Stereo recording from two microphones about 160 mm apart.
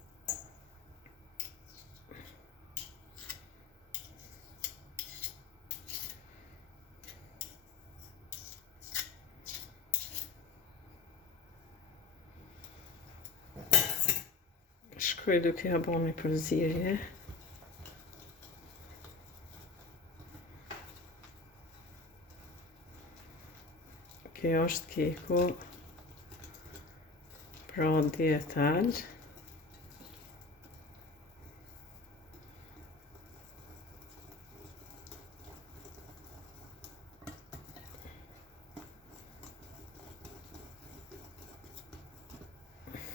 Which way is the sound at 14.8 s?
55° left (ahead or behind).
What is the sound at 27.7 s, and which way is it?
Speech, 65° left (ahead or behind).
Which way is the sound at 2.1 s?
55° left (ahead or behind).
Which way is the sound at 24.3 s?
65° left (ahead or behind).